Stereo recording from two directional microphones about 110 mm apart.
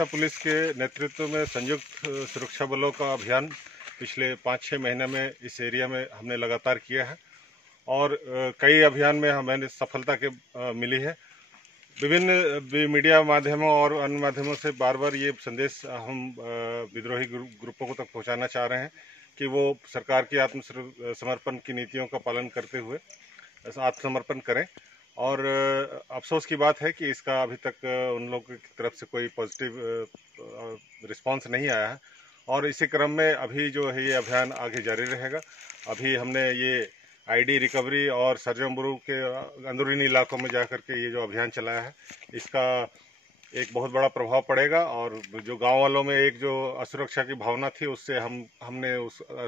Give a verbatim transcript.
Police के नेतृत्व में संयुक्त सुरक्षा बलों का अभियान पिछले पाँच छः महीने में इस एरिया में हमने लगातार किया है और कई अभियान में हमें सफलता के मिली है। विभिन्न मीडिया माध्यमों और अन्य माध्यमों से बार बार ये संदेश हम विद्रोही ग्रुपों को तक पहुंचाना चाह रहे हैं कि वो सरकार की आत्मसमर्पण की नीतियों का पालन करते हुए आत्मसमर्पण करें। और अफसोस की बात है कि इसका अभी तक उन लोगों की तरफ से कोई पॉजिटिव रिस्पांस नहीं आया है और इसी क्रम में अभी जो है ये अभियान आगे जारी रहेगा। अभी हमने ये आईडी रिकवरी और सर्च ब्यूरो के अंदरूनी इलाकों में जाकर के ये जो अभियान चलाया है इसका एक बहुत बड़ा प्रभाव पड़ेगा और जो गांव वालों में एक जो असुरक्षा की भावना थी उससे हम हमने उस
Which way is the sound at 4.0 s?
55° right (ahead or behind).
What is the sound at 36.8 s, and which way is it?
A man's voice, 60° right (ahead or behind).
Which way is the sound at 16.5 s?
35° right (ahead or behind).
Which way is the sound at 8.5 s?
45° right (ahead or behind).